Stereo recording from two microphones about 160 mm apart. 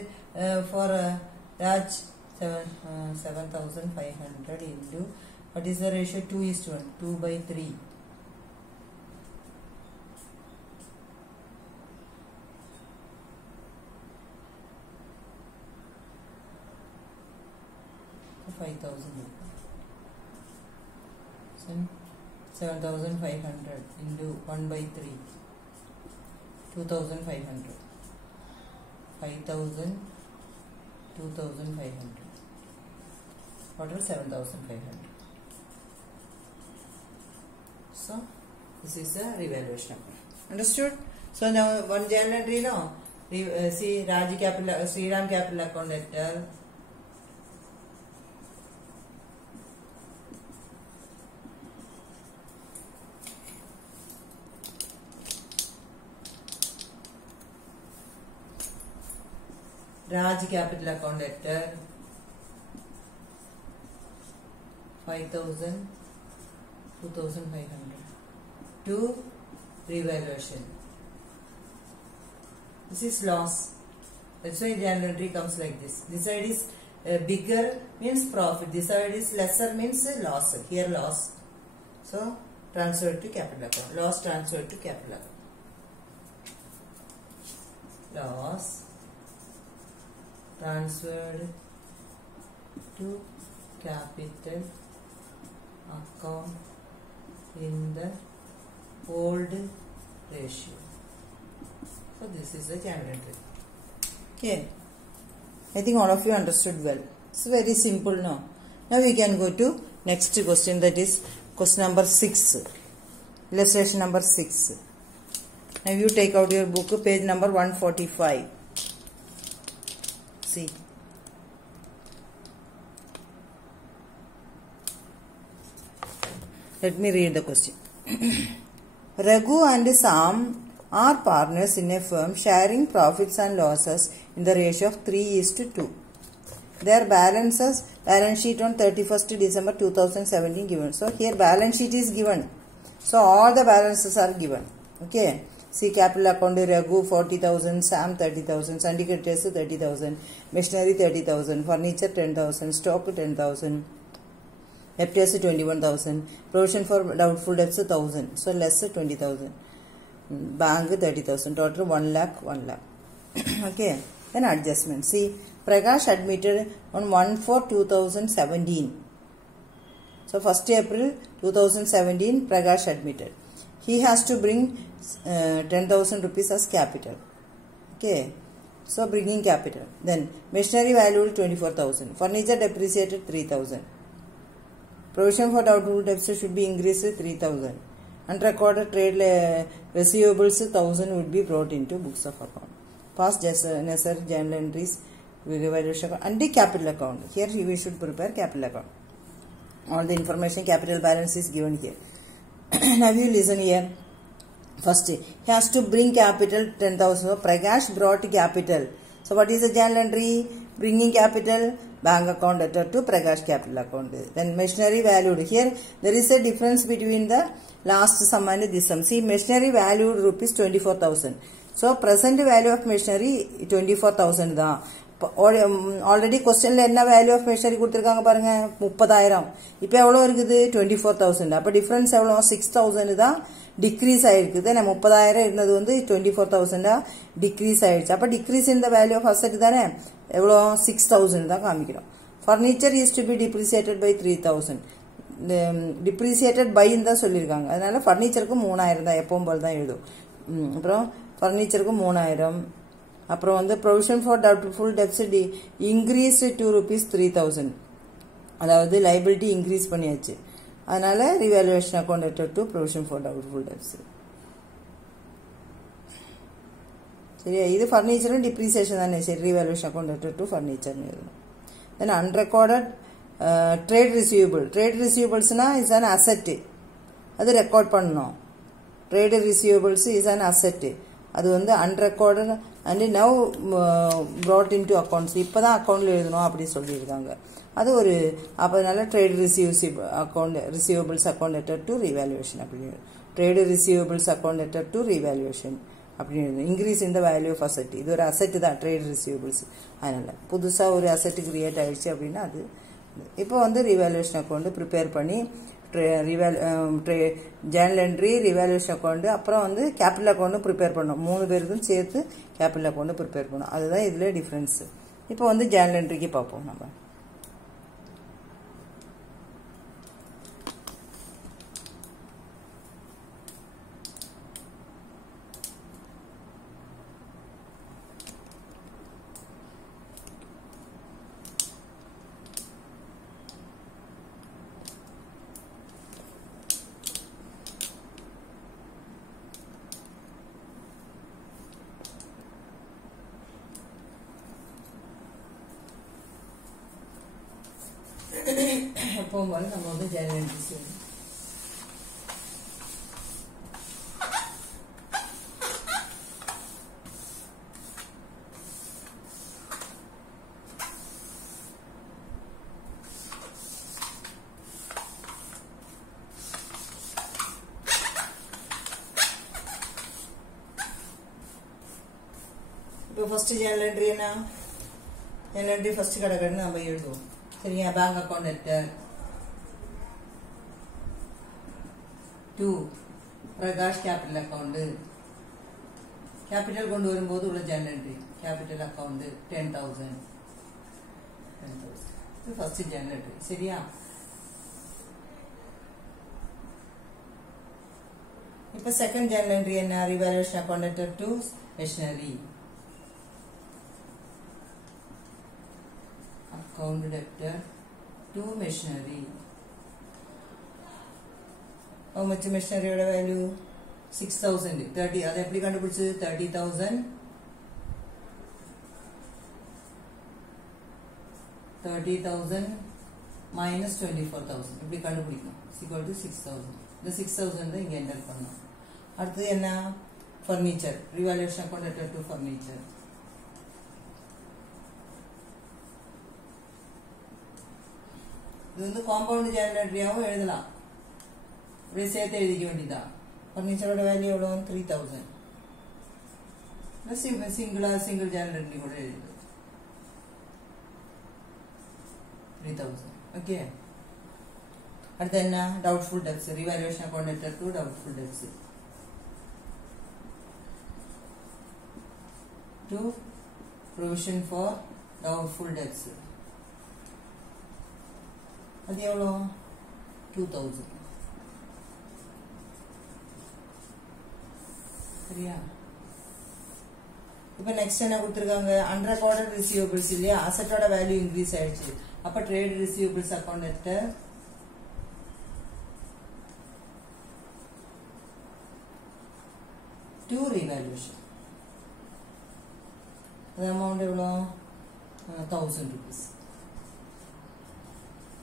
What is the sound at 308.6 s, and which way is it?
Speech, 15° right (ahead or behind).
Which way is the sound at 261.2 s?
25° right (ahead or behind).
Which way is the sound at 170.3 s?
25° right (ahead or behind).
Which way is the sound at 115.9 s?
Centre (ahead or behind).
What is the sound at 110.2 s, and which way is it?
Speech, centre (ahead or behind).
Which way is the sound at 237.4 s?
20° right (ahead or behind).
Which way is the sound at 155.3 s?
20° right (ahead or behind).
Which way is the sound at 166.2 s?
25° right (ahead or behind).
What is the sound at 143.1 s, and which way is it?
A woman's voice, 20° right (ahead or behind).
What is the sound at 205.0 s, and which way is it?
Speech, 20° right (ahead or behind).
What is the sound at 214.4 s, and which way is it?
Speech, 25° right (ahead or behind).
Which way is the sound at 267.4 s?
25° right (ahead or behind).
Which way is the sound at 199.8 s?
20° right (ahead or behind).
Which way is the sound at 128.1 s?
15° right (ahead or behind).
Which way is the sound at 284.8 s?
25° right (ahead or behind).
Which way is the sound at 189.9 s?
30° right (ahead or behind).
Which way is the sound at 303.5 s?
20° right (ahead or behind).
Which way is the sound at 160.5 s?
20° right (ahead or behind).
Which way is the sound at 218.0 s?
Centre (ahead or behind).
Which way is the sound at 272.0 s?
25° right (ahead or behind).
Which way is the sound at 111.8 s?
25° right (ahead or behind).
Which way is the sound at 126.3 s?
5° right (ahead or behind).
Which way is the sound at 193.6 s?
30° right (ahead or behind).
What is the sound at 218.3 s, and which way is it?
Speech, 20° right (ahead or behind).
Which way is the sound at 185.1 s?
25° right (ahead or behind).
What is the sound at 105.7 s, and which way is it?
A woman's voice, 15° right (ahead or behind).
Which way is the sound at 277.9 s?
20° right (ahead or behind).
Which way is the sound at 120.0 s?
Centre (ahead or behind).